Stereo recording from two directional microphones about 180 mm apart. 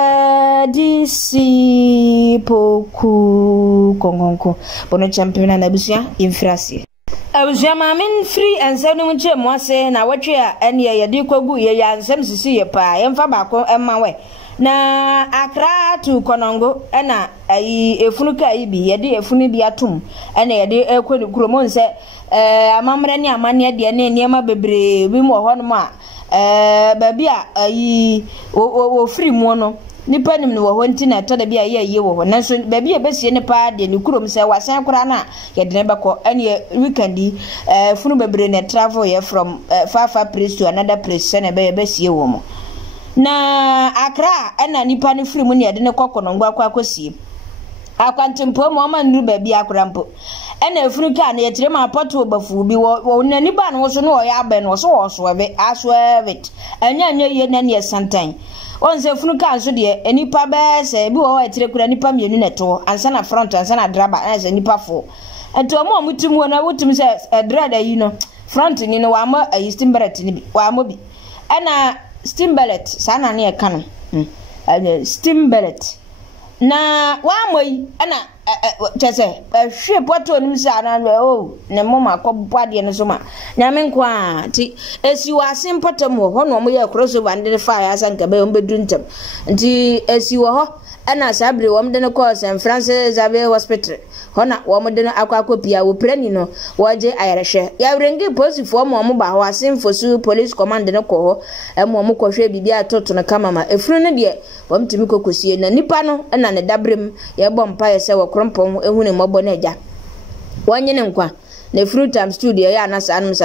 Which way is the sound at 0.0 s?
35° left (ahead or behind).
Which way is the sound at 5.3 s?
35° left (ahead or behind).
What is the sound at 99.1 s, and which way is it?
Speech, 20° left (ahead or behind).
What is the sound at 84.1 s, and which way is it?
A woman's voice, 30° left (ahead or behind).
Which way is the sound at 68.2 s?
20° left (ahead or behind).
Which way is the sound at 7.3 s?
35° left (ahead or behind).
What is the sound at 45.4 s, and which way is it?
Speech, 25° left (ahead or behind).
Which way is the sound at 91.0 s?
15° left (ahead or behind).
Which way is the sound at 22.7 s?
25° left (ahead or behind).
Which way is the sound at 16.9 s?
40° left (ahead or behind).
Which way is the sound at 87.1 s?
35° left (ahead or behind).